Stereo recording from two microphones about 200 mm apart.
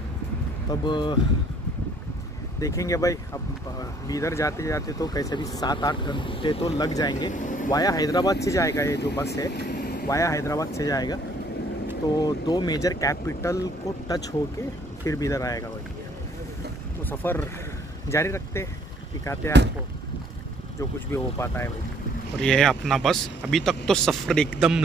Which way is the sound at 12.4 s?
20° left (ahead or behind).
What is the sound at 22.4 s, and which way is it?
Speech, 5° left (ahead or behind).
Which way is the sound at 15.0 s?
15° left (ahead or behind).